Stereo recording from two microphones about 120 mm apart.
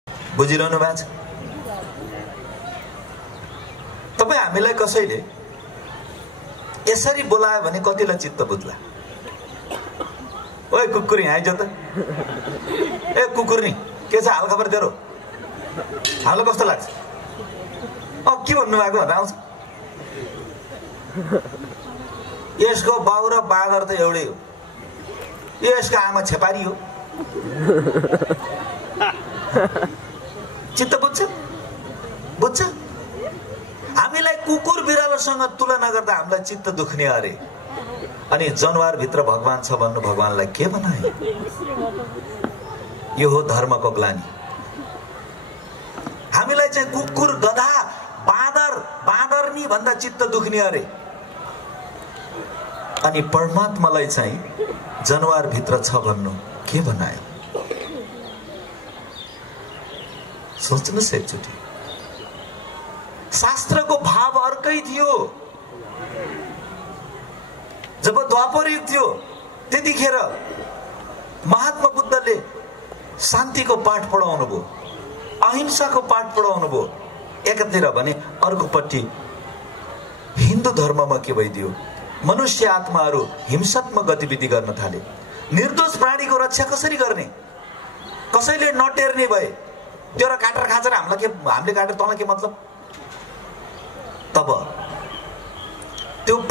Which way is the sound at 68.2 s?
25° right (ahead or behind).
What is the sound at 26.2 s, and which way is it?
A man's voice, 25° right (ahead or behind).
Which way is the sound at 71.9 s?
25° right (ahead or behind).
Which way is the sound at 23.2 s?
25° right (ahead or behind).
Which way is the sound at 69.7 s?
25° right (ahead or behind).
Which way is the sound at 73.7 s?
60° right (ahead or behind).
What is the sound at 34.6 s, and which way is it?
A man's voice, 25° right (ahead or behind).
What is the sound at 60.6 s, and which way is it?
Music, 25° right (ahead or behind).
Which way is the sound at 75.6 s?
60° right (ahead or behind).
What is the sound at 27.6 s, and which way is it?
Speech, 15° right (ahead or behind).